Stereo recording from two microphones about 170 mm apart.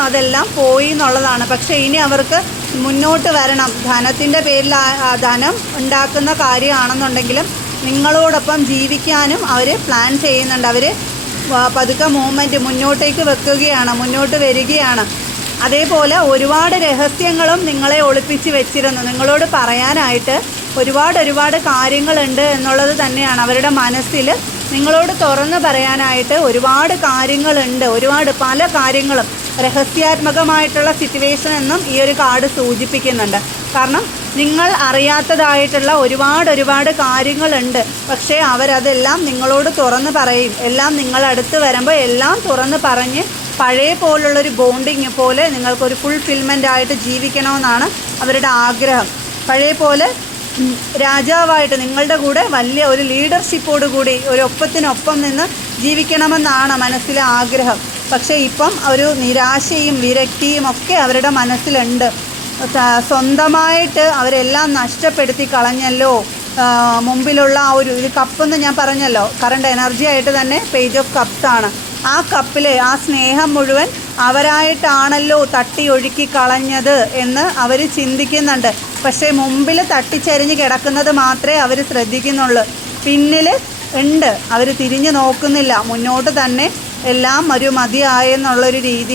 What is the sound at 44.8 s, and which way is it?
Speech, 10° left (ahead or behind).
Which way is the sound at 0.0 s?
10° left (ahead or behind).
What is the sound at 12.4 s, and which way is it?
Speech, 15° left (ahead or behind).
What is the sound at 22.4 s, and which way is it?
Speech, 10° left (ahead or behind).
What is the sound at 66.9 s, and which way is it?
Speech, 15° left (ahead or behind).